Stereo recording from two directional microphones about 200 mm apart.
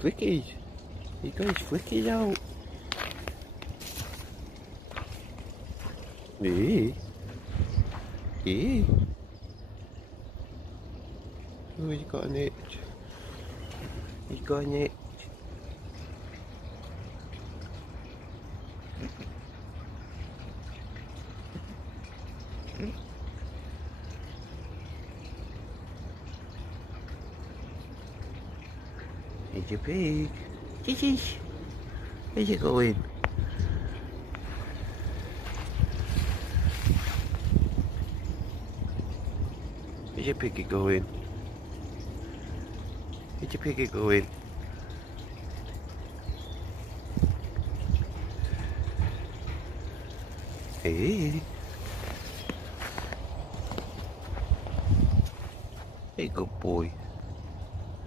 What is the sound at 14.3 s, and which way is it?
Speech, 10° right (ahead or behind).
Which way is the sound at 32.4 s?
15° right (ahead or behind).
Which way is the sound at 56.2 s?
5° right (ahead or behind).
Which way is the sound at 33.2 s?
Centre (ahead or behind).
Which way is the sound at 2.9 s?
5° left (ahead or behind).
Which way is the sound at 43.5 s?
20° right (ahead or behind).